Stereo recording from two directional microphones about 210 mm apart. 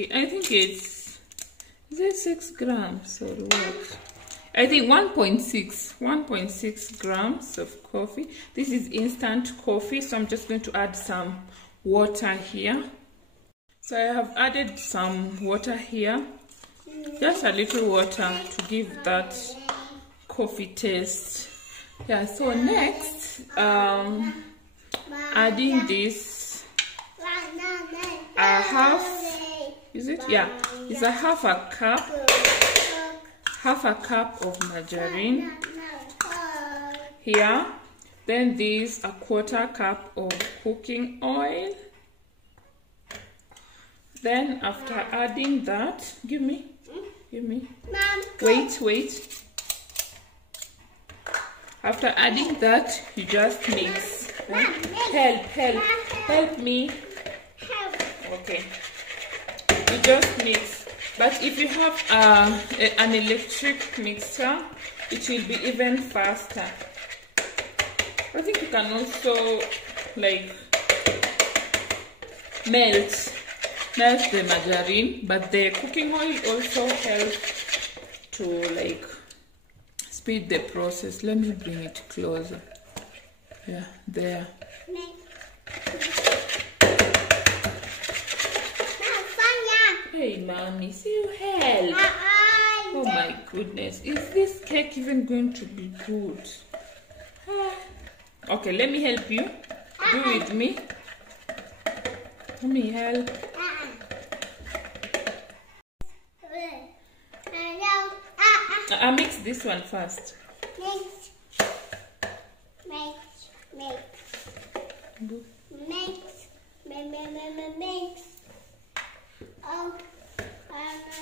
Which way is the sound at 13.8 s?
60° left (ahead or behind).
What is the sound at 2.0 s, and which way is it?
A woman's voice, 55° left (ahead or behind).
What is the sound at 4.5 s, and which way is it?
A woman's voice, 55° left (ahead or behind).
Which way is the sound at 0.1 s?
55° left (ahead or behind).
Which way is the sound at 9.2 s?
55° left (ahead or behind).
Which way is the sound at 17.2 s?
60° left (ahead or behind).